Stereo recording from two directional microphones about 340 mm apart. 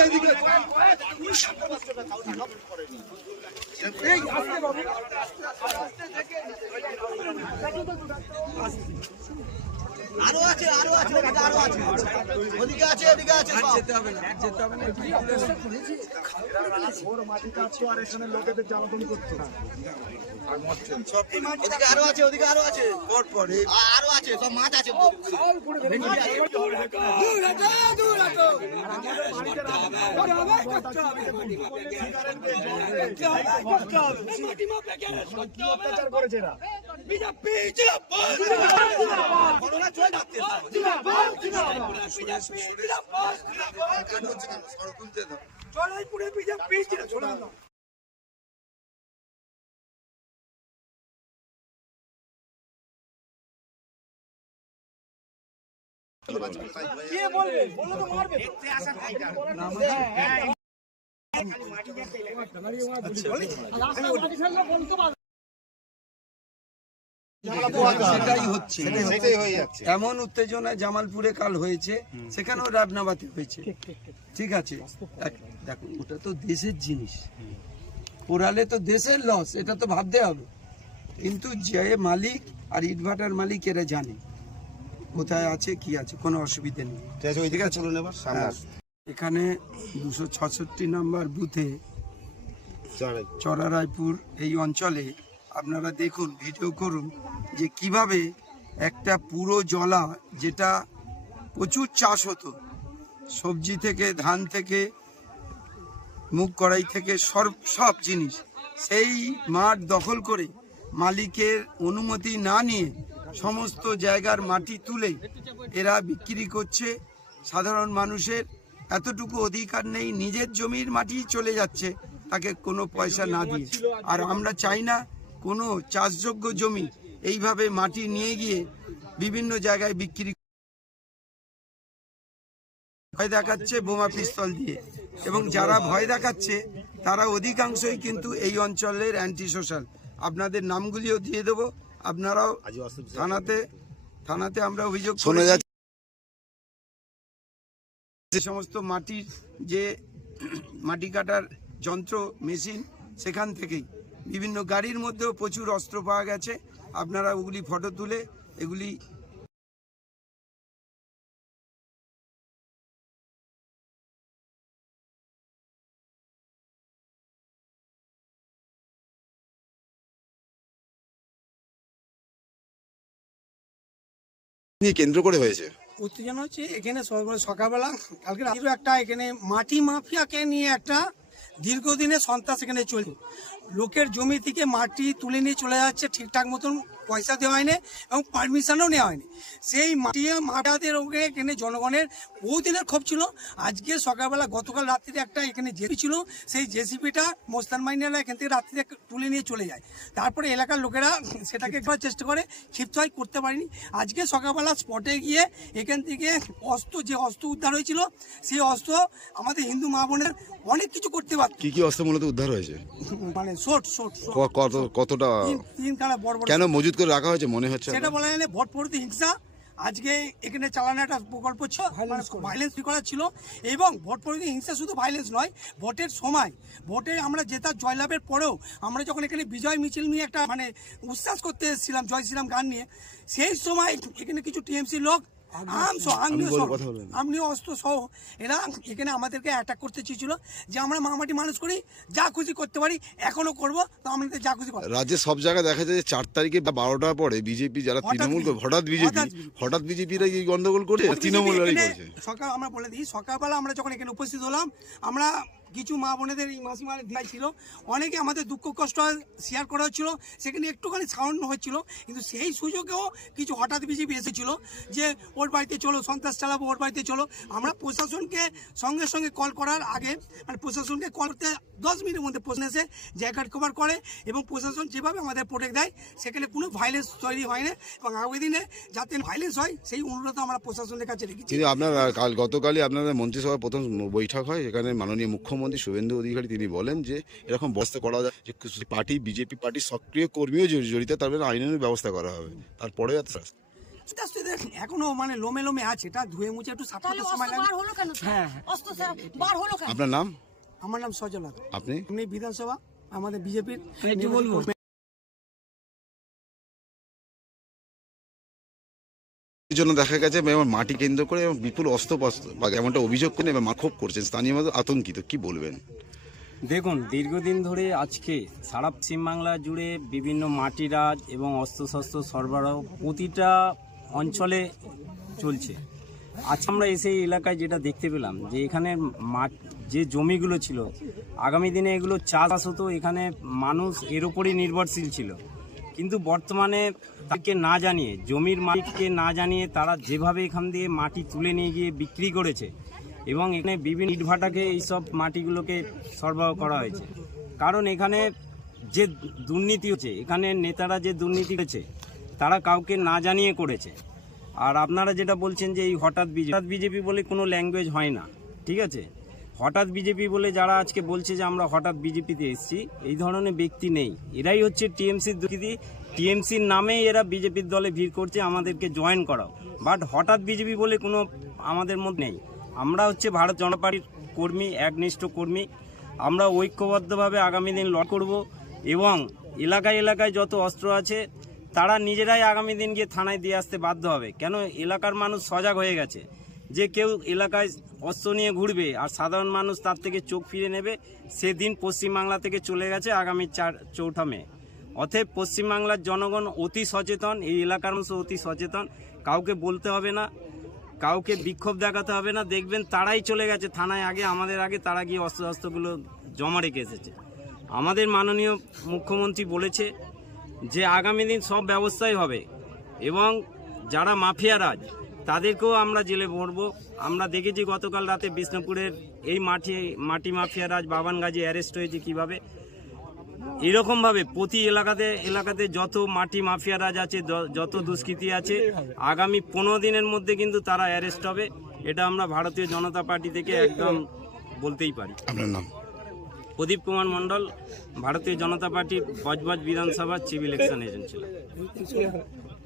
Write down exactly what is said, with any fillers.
আরো আছে আরো আছে আরো আছে ওদিকে আছে এদিকে আছে যেতে হবে না যেতে হবে না ওর মাটি কাটতো আর এখানে লোকেদের জ্বালাতন করতো আর মরছে সব এদিকে আরো আছে ওদিকে আরো আছে পর পর আরো আছে সব মাছ আছে দূর হটো দূর হটো আমাদের বাড়িতে রাখতে হবে করতে হবে মাটি মাপে গেলে সত্যি অত্যাচার করেছে এরা বিজেপি জিন্দাবাদ জিন্দাবাদ করোনা চলে যাচ্ছে জিন্দাবাদ জিন্দাবাদ বিজেপি জিন্দাবাদ জিন্দাবাদ কাজ হচ্ছে না সড়ক তুলতে দাও চড়াইপুরে বিজেপি জিন্দাবাদ। কে বলবে বললে তো মারবে দেখতে আসা ভাই হ্যাঁ মাটি দেখতে আচ্ছা মাটি ফেললে বলতে পারবে সেটাই হচ্ছে সেটাই হয়ে যাচ্ছে এমন উত্তেজনা জামালপুরে কাল হয়েছে সেখানেও রাবনাবাতে হয়েছে ঠিক আছে দেখো ওটা তো দেশের জিনিস পোড়ালে তো দেশের লস এটা তো ভাবতে হবে কিন্তু যে মালিক আর ইটভাটার মালিক এরা জানে কোথায় আছে কি আছে কোনো অসুবিধা নেই ঠিক আছে এখানে দুশো ছষট্টি নম্বর বুথে চড়ারায়পুর এই অঞ্চলে আপনারা দেখুন ভিডিও করুন যে কিভাবে একটা পুরো জলা যেটা প্রচুর চাষ হতো সবজি থেকে ধান থেকে মুগ কড়াই থেকে সব সব জিনিস সেই মাঠ দখল করে মালিকের অনুমতি না নিয়ে সমস্ত জায়গার মাটি তুলে এরা বিক্রি করছে সাধারণ মানুষের এতটুকু অধিকার নেই নিজের জমির মাটি চলে যাচ্ছে তাকে কোনো পয়সা না দিয়ে আর আমরা চাই না কোনো চাষযোগ্য জমি এইভাবে মাটি নিয়ে গিয়ে বিভিন্ন জায়গায় বিক্রি ভয় দেখাচ্ছে বোমা পিস্তল দিয়ে এবং যারা ভয় দেখাচ্ছে তারা অধিকাংশই কিন্তু এই অঞ্চলের অ্যান্টি সোশ্যাল আপনাদের নামগুলিও দিয়ে দেবো আপনারাও থানাতে থানাতে আমরা অভিযোগ শোনা যাচ্ছে যে সমস্ত মাটির যে মাটি কাটার যন্ত্র মেশিন সেখান থেকেই বিভিন্ন গাড়ির মধ্যেও প্রচুর অস্ত্র পাওয়া গেছে আপনারা ওগুলি ফটো তুলে এগুলি কেন্দ্র করে হয়েছে উত্তেজনা হচ্ছে এখানে সকালবেলা কালকে রাত্রে একটা এখানে মাটি মাফিয়াকে নিয়ে একটা দীর্ঘদিনের সন্ত্রাস এখানে চলছে লোকের জমি থেকে মাটি তুলে নিয়ে চলে যাচ্ছে ঠিকঠাক মতন পয়সা দেওয়া হয়নি এবং পারমিশনও নেওয়া হয়নি সেই মাটি মাটাদের ওখানে এখানে জনগণের বহুদিনের ক্ষোভ ছিল আজকে সকালবেলা গতকাল রাত্রিতে একটা এখানে জেসিপি ছিল সেই জেসিপিটা মোস্তান মাইনারা এখান থেকে রাত্রিতে তুলে নিয়ে চলে যায় তারপরে এলাকার লোকেরা সেটাকে করার চেষ্টা করে ক্ষিপ্ত হয় করতে পারেনি আজকে সকালবেলা স্পটে গিয়ে এখান থেকে অস্ত্র যে অস্ত্র উদ্ধার হয়েছিল সেই অস্ত্র আমাদের হিন্দু মা বোনের অনেক কিছু করতে পারত কি কি অস্ত্র মূলত উদ্ধার হয়েছে মানে শর্ট শর্ট কত কতটা তিন কালা বড় বড় কেন মজুদ করে রাখা হয়েছে মনে হচ্ছে সেটা বলা যায় না ভোট পড়তে হিংসা আজকে এখানে চালানো একটা প্রকল্প ছিল ভাইলেন্স করা ছিল এবং ভোট পড়তে হিংসা শুধু ভাইলেন্স নয় ভোটের সময় ভোটে আমরা জেতার জয়লাভের পরেও আমরা যখন এখানে বিজয় মিছিল নিয়ে একটা মানে উচ্ছ্বাস করতে এসেছিলাম জয় শ্রীরাম গান নিয়ে সেই সময় এখানে কিছু টিএমসি লোক আমনি অস্ত্র সহ এরা এখানে আমাদেরকে অ্যাটাক করতে চেয়েছিল যে আমরা মামাটি মানুষ করি, যা খুশি করতে পারি, এখনো করবো, তো আমাদের যা খুশি করবো। রাজ্যে সব জায়গায় দেখা যায় যে চার তারিখে বা বারোটার পরে বিজেপি যারা তৃণমূল হঠাৎ বিজেপি হঠাৎ বিজেপিরা এই গন্ডগোল করে তৃণমূল সকাল আমরা বলে দিই সকালবেলা আমরা যখন এখানে উপস্থিত হলাম, আমরা কিছু মা বোনেদের এই মাসিমার দিয়াই ছিল, অনেকে আমাদের দুঃখ কষ্ট শেয়ার করা হচ্ছিল, সেখানে একটুখানি সাউন্ড হচ্ছিল, কিন্তু সেই সুযোগেও কিছু হঠাৎ বিজেপি এসেছিল যে ওর বাড়িতে চলো সন্ত্রাস চালাবো, ওর বাড়িতে চলো। আমরা প্রশাসনকে সঙ্গে সঙ্গে কল করার আগে মানে প্রশাসনকে কল করতে দশ মিনিটের মধ্যে প্রশ্ন এসে জায়গা কভার করে এবং প্রশাসন যেভাবে আমাদের প্রোটেক্ট দেয় সেখানে কোনো ভাইলেন্স তৈরি হয় না এবং আগামী দিনে যাতে ভাইলেন্স হয় সেই অনুরোধ আমরা প্রশাসনের কাছে রেখেছি। আপনার কাল গতকালই আপনাদের মন্ত্রিসভার প্রথম বৈঠক হয়, এখানে মাননীয় মুখ্যমন্ত্রী শুভেন্দু অধিকারী তিনি বলেন যে এরকম ব্যবস্থা করা যায় যে পার্টি বিজেপি পার্টির সক্রিয় কর্মীও জড়িত, তারপরে আইনের ব্যবস্থা করা হবে। তারপরে এখনো মানে লোমে লোমে আছে, এটা ধুয়ে মুছে একটু সাফ করতে সময় লাগে। হ্যাঁ, আপনার নাম? আমার নাম সজল। আপনি? আমি বিধানসভা আমাদের বিজেপির। জন্য দেখা গেছে মাটি কেন্দ্র করে এবং বিপুল অস্ত্র বা এমনটা অভিযোগ করেন এবং ক্ষোভ করছেন, স্থানীয় মানুষ আতঙ্কিত, কি বলবেন? দেখুন, দীর্ঘদিন ধরে আজকে সারা পশ্চিমবাংলা জুড়ে বিভিন্ন মাটিরাজ এবং অস্ত্রশস্ত্র সরবরাহ প্রতিটা অঞ্চলে চলছে। আজ আমরা এসে এলাকায় যেটা দেখতে পেলাম যে এখানে মাঠ যে জমিগুলো ছিল আগামী দিনে এগুলো চাষ হতো, এখানে মানুষ এর উপরই নির্ভরশীল ছিল, কিন্তু বর্তমানে তাকে না জানিয়ে জমির মালিককে না জানিয়ে তারা যেভাবে এখান দিয়ে মাটি তুলে নিয়ে গিয়ে বিক্রি করেছে এবং এখানে বিভিন্ন ইটভাটাকে এইসব মাটিগুলোকে সরবরাহ করা হয়েছে। কারণ এখানে যে দুর্নীতি হচ্ছে, এখানে নেতারা যে দুর্নীতি করেছে তারা কাউকে না জানিয়ে করেছে। আর আপনারা যেটা বলছেন যে এই হঠাৎ বিজেপি হঠাৎ বিজেপি বলে কোনো ল্যাঙ্গুয়েজ হয় না, ঠিক আছে? হঠাৎ বিজেপি বলে যারা আজকে বলছে যে আমরা হঠাৎ বিজেপিতে এসেছি, এই ধরনের ব্যক্তি নেই। এরাই হচ্ছে টিএমসির দুর্নীতি, টিএমসির নামেই এরা বিজেপির দলে ভিড় করছে আমাদেরকে জয়েন করাও। বাট হঠাৎ বিজেপি বলে কোনো আমাদের মধ্যে নেই। আমরা হচ্ছে ভারত জনতা পার্টির কর্মী, একনিষ্ঠ কর্মী। আমরা ঐক্যবদ্ধভাবে আগামী দিন লড়াই করব এবং এলাকায় এলাকায় যত অস্ত্র আছে তারা নিজেরাই আগামী দিন গিয়ে থানায় দিয়ে আসতে বাধ্য হবে। কেন এলাকার মানুষ সজাগ হয়ে গেছে যে কেউ এলাকায় অস্ত্র নিয়ে ঘুরবে আর সাধারণ মানুষ তার থেকে চোখ ফিরে নেবে, সেদিন পশ্চিমবাংলা থেকে চলে গেছে আগামী চার চৌঠা মে। অতএব পশ্চিমবাংলার জনগণ অতি সচেতন, এই এলাকার মানুষ অতি সচেতন। কাউকে বলতে হবে না, কাউকে বিক্ষোভ দেখাতে হবে না, দেখবেন তারাই চলে গেছে থানায় আগে, আমাদের আগে তারা গিয়ে অস্ত্র অস্ত্রগুলো জমা রেখে এসেছে। আমাদের মাননীয় মুখ্যমন্ত্রী বলেছে যে আগামী দিন সব ব্যবস্থাই হবে এবং যারা মাফিয়ারাজ তাদেরকেও আমরা জেলে ভরবো। আমরা দেখেছি গতকাল রাতে বিষ্ণুপুরের এই মাটি মাটি মাফিয়ারাজ বাবান গাজী অ্যারেস্ট হয়েছে কীভাবে। এরকমভাবে প্রতি এলাকাতে এলাকাতে যত মাটি মাফিয়ারাজ আছে, যত দুষ্কৃতী আছে, আগামী পনেরো দিনের মধ্যে কিন্তু তারা অ্যারেস্ট হবে। এটা আমরা ভারতীয় জনতা পার্টি থেকে একদম বলতেই পারি। আপনার নাম? প্রদীপ কুমার মণ্ডল, ভারতীয় জনতা পার্টি বজবজ বিধানসভা চিফ ইলেকশন এজেন্ট ছিলাম।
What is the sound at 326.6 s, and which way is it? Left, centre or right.
Speech, centre.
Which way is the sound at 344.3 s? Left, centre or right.
Centre.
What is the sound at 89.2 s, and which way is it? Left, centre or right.
Speech, centre.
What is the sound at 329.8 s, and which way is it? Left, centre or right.
Speech, centre.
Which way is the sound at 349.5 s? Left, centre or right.
Centre.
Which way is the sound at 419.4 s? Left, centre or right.
Centre.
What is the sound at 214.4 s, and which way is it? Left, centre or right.
Speech, centre.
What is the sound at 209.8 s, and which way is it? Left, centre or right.
Speech, centre.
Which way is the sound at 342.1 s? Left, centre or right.
Centre.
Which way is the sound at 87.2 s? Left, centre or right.
Centre.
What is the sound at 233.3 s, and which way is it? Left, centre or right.
Speech, centre.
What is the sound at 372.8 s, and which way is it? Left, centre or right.
A man's voice, centre.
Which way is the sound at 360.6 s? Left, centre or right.
Centre.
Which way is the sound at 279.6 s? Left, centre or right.
Centre.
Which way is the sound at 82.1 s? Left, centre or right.
Centre.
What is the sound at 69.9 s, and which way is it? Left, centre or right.
A man's voice, centre.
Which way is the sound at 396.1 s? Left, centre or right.
Centre.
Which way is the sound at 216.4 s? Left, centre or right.
Centre.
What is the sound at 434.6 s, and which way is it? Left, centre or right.
Speech, centre.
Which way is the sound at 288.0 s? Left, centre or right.
Centre.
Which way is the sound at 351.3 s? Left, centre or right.
Left.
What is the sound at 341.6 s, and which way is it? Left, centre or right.
Speech, left.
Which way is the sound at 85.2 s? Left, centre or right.
Centre.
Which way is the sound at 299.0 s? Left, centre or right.
Centre.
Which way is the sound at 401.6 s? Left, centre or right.
Centre.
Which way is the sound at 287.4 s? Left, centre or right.
Centre.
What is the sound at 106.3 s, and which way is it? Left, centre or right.
Speech, centre.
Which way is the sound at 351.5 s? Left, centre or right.
Centre.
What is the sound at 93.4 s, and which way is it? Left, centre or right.
A man's voice, centre.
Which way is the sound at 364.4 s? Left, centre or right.
Centre.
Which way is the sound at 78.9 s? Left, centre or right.
Centre.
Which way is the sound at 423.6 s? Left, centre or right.
Centre.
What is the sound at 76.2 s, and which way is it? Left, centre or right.
A man's voice, centre.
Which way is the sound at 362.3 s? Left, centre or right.
Left.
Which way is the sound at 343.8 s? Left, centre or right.
Left.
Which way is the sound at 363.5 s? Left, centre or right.
Left.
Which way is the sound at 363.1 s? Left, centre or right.
Centre.